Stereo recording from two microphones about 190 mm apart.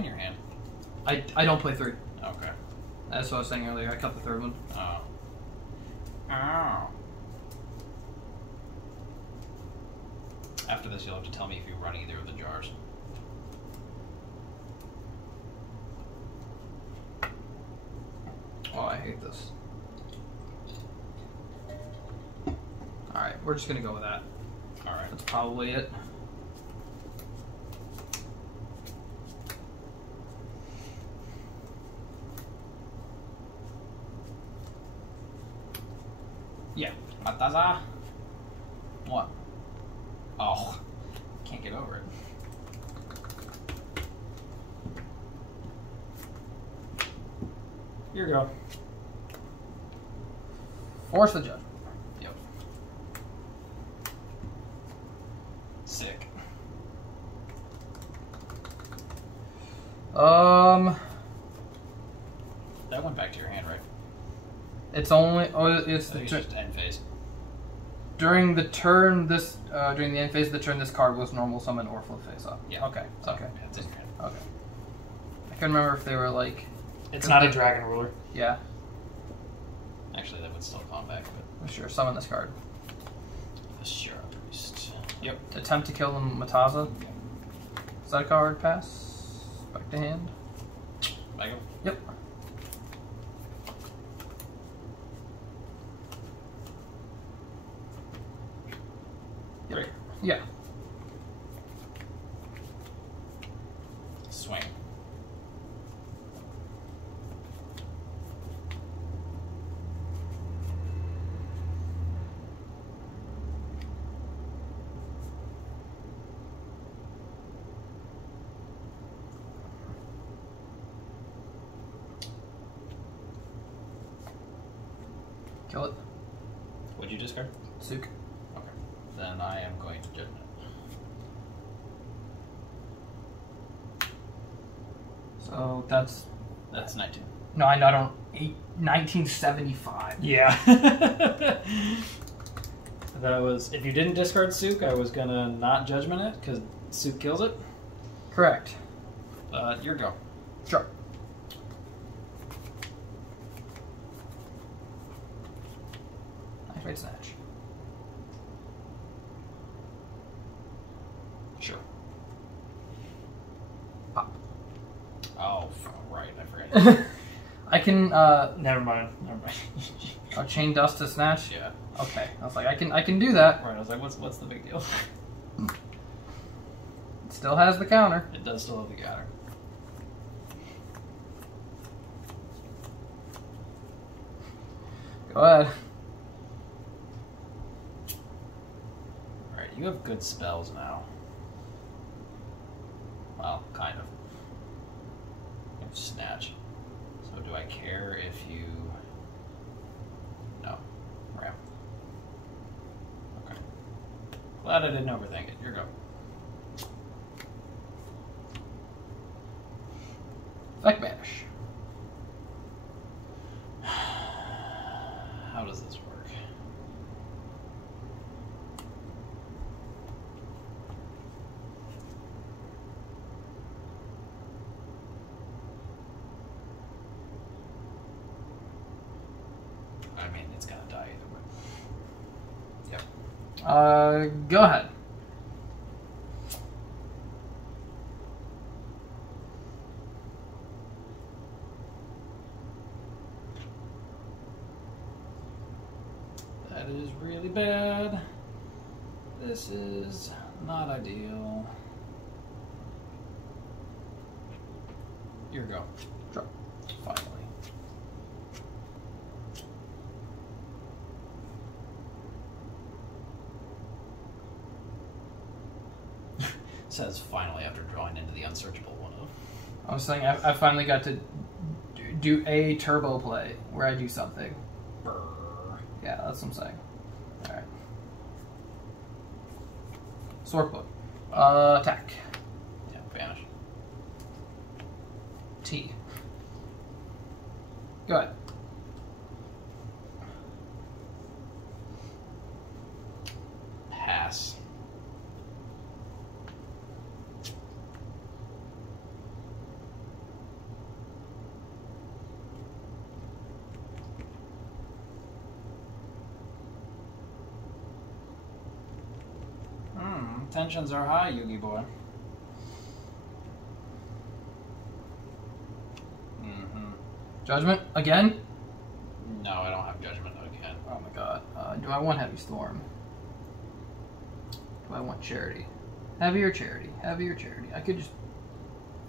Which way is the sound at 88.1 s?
15° right (ahead or behind).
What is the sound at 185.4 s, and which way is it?
Speech, 20° right (ahead or behind).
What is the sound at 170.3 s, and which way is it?
Speech, 20° right (ahead or behind).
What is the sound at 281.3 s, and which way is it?
Speech, 20° right (ahead or behind).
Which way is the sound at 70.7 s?
15° right (ahead or behind).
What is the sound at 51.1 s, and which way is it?
Speech, centre (ahead or behind).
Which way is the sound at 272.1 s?
15° right (ahead or behind).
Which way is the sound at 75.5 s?
15° right (ahead or behind).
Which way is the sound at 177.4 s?
20° right (ahead or behind).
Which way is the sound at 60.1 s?
20° right (ahead or behind).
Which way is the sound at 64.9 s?
15° right (ahead or behind).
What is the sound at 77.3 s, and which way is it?
Speech, 35° left (ahead or behind).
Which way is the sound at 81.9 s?
20° right (ahead or behind).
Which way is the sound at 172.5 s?
15° right (ahead or behind).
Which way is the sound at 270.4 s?
15° right (ahead or behind).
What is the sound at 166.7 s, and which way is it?
Speech, 20° right (ahead or behind).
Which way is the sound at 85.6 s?
20° right (ahead or behind).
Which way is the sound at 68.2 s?
15° right (ahead or behind).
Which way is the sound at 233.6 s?
15° right (ahead or behind).